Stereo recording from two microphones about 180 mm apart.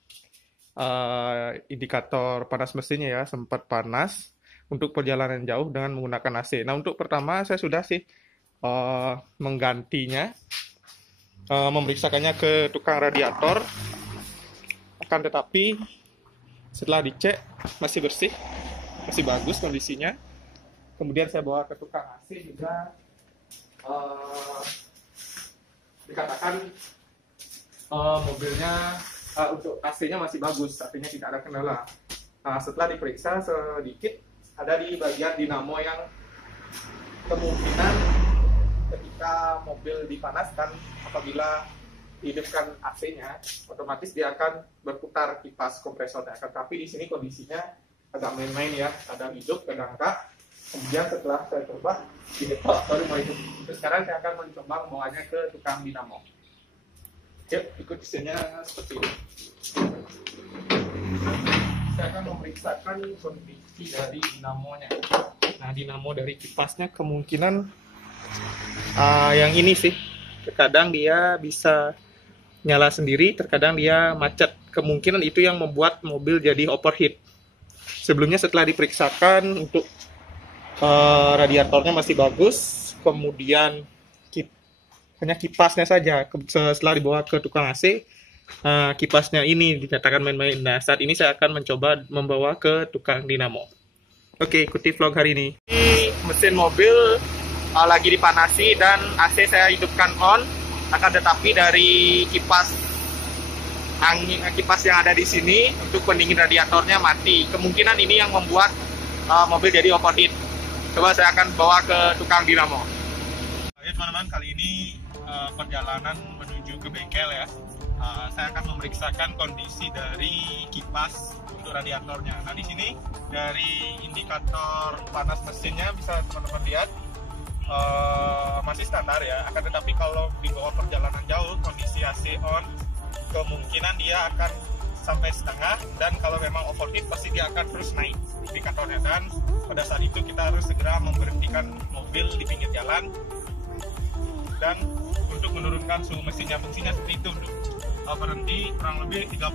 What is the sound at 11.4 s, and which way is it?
Speech, 20° right (ahead or behind).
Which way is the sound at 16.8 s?
45° right (ahead or behind).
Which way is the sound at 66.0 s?
40° right (ahead or behind).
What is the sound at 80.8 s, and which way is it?
Speech, 15° right (ahead or behind).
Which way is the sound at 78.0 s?
15° right (ahead or behind).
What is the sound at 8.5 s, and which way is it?
Speech, 15° right (ahead or behind).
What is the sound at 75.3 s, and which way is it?
Speech, 15° right (ahead or behind).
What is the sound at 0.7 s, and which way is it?
Speech, 5° right (ahead or behind).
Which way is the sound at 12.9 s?
10° right (ahead or behind).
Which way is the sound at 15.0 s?
20° right (ahead or behind).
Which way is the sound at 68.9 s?
20° right (ahead or behind).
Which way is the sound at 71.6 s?
15° right (ahead or behind).